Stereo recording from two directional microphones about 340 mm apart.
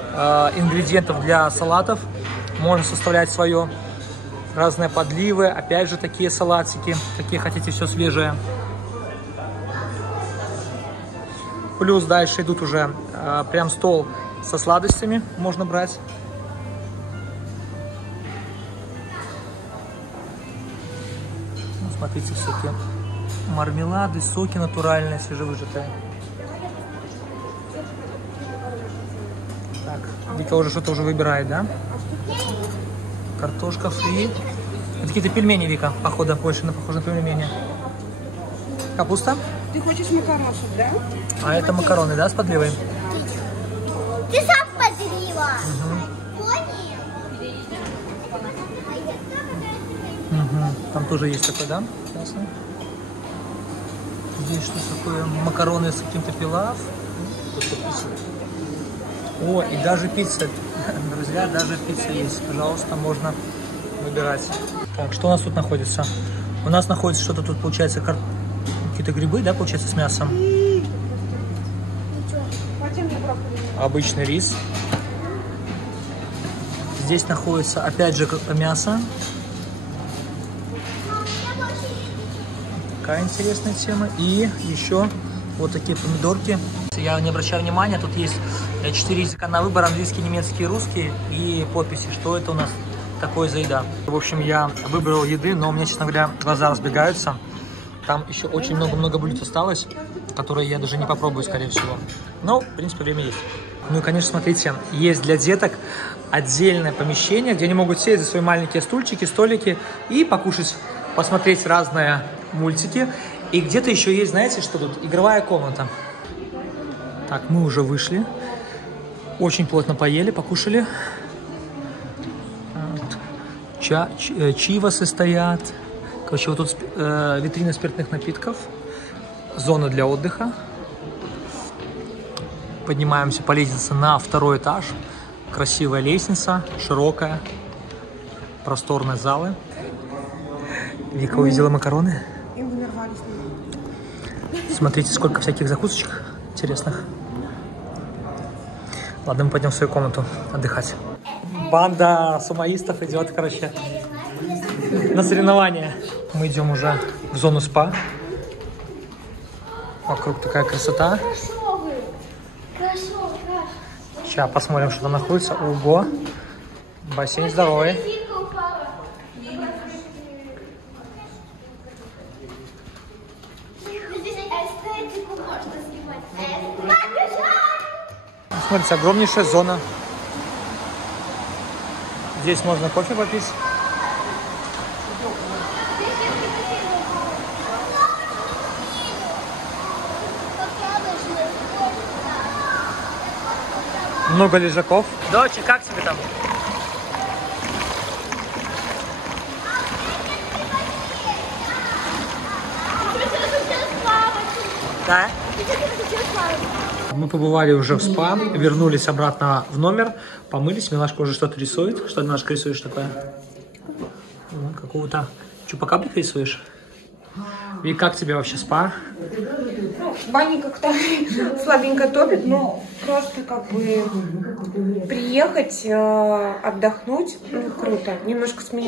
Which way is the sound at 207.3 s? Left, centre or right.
Centre.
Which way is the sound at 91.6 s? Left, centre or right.
Centre.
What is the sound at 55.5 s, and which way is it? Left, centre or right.
Speech, centre.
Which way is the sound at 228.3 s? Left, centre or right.
Right.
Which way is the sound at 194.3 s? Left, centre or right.
Centre.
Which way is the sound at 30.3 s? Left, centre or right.
Centre.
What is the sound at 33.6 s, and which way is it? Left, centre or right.
A man's voice, centre.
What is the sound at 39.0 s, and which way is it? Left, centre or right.
A man's voice, centre.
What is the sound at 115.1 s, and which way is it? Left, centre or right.
Speech, centre.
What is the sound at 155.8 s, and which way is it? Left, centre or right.
A man's voice, centre.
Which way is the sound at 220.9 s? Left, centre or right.
Right.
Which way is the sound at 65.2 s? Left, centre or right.
Centre.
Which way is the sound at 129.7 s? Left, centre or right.
Centre.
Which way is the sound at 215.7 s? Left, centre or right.
Centre.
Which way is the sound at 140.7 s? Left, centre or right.
Centre.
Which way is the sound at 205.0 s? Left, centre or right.
Centre.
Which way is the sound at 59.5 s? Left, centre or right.
Centre.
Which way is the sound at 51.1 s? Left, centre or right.
Centre.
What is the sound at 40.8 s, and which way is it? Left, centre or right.
Speech, left.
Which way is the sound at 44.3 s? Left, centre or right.
Centre.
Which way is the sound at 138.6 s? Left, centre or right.
Centre.